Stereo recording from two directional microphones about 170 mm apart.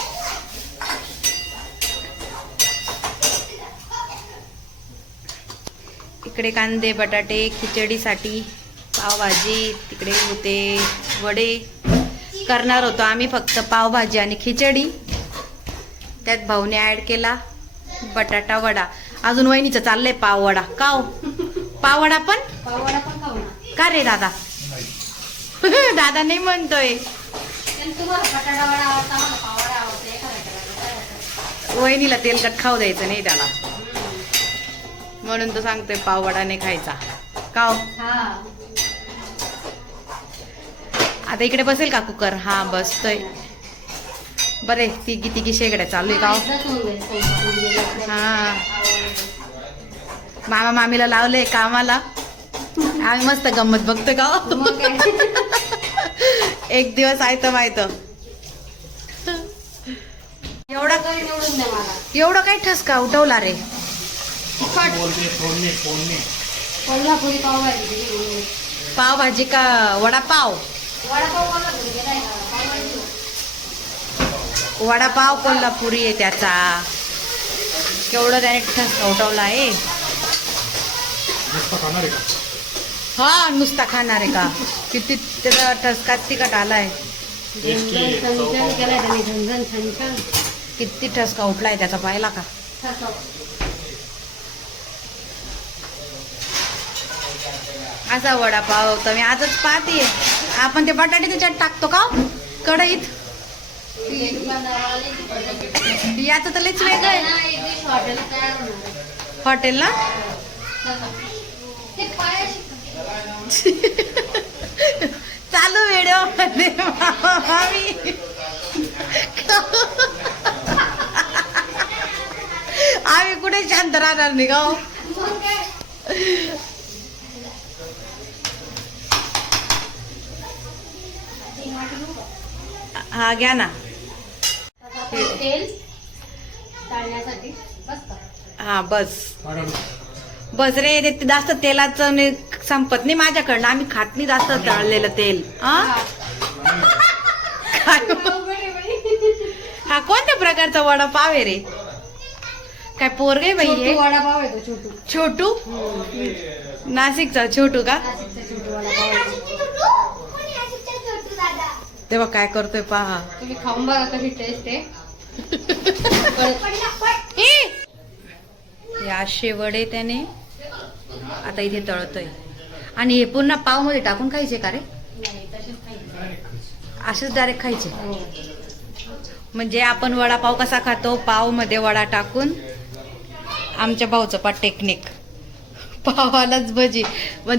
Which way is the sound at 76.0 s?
5° left (ahead or behind).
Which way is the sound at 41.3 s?
5° left (ahead or behind).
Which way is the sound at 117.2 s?
15° left (ahead or behind).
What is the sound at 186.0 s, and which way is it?
A woman's voice, 5° left (ahead or behind).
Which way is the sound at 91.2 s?
20° left (ahead or behind).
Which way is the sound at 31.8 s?
10° left (ahead or behind).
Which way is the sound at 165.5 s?
25° left (ahead or behind).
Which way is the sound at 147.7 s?
10° left (ahead or behind).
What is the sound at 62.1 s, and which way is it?
A woman's voice, 20° left (ahead or behind).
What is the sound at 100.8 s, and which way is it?
A woman's voice, 20° left (ahead or behind).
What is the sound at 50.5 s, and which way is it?
A woman's voice, 15° left (ahead or behind).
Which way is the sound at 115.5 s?
15° left (ahead or behind).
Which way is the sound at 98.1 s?
10° left (ahead or behind).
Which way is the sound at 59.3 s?
10° left (ahead or behind).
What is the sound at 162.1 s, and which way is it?
Speech, 20° left (ahead or behind).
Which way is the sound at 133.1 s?
10° left (ahead or behind).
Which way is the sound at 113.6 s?
15° left (ahead or behind).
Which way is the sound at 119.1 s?
20° left (ahead or behind).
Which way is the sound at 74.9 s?
20° left (ahead or behind).